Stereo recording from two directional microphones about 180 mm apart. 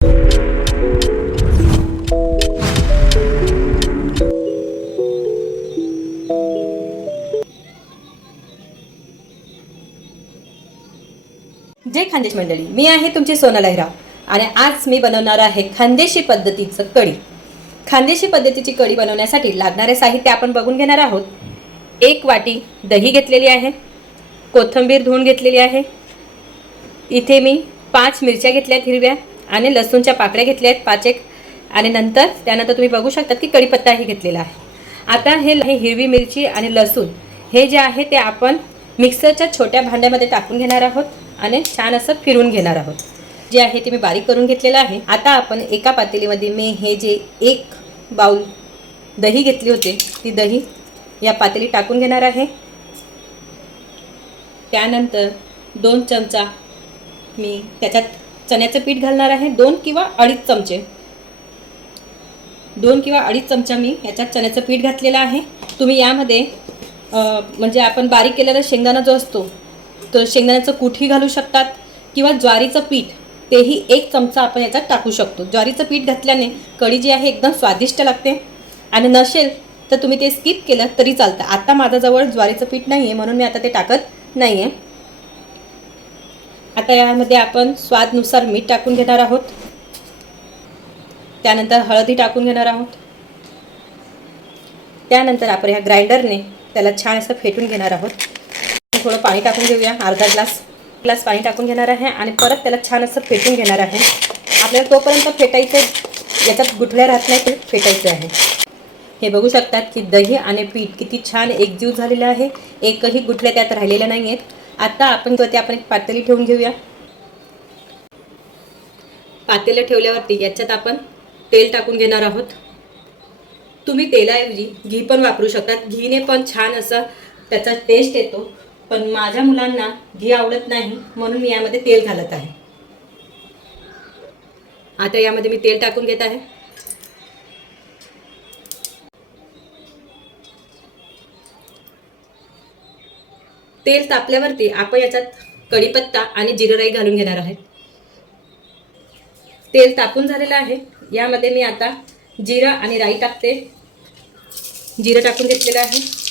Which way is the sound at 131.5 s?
35° right (ahead or behind).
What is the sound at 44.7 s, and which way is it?
A woman's voice, 20° right (ahead or behind).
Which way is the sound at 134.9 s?
50° right (ahead or behind).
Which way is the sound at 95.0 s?
20° right (ahead or behind).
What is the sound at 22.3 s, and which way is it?
A woman's voice, 5° right (ahead or behind).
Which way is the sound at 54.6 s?
30° right (ahead or behind).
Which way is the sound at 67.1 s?
25° right (ahead or behind).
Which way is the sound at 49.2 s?
20° right (ahead or behind).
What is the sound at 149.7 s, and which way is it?
A woman's voice, 45° right (ahead or behind).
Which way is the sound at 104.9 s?
15° right (ahead or behind).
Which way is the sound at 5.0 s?
Centre (ahead or behind).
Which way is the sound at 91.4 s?
25° right (ahead or behind).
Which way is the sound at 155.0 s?
60° right (ahead or behind).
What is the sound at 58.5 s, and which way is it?
A woman's voice, 35° right (ahead or behind).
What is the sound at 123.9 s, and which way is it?
Speech, 55° right (ahead or behind).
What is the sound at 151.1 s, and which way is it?
A woman's voice, 60° right (ahead or behind).